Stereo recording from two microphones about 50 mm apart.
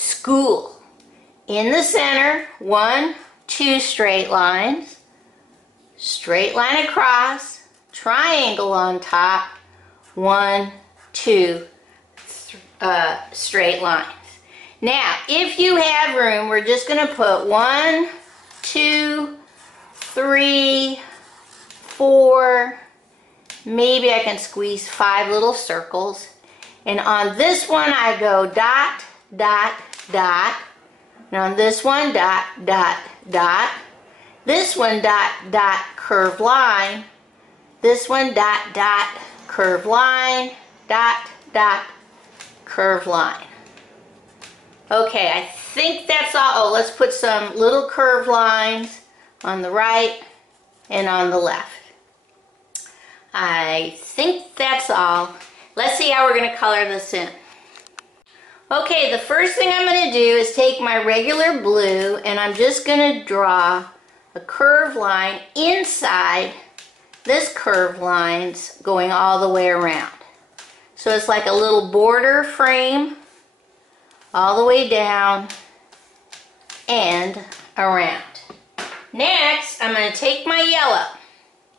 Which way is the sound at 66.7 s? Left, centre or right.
Centre.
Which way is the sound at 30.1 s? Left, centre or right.
Left.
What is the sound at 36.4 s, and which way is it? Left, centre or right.
A woman's voice, centre.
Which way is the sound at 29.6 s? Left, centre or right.
Centre.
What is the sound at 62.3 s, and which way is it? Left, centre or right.
Speech, centre.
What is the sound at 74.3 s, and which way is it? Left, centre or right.
Speech, left.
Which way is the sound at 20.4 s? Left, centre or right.
Centre.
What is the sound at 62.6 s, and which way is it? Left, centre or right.
Speech, left.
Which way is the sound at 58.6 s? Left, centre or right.
Left.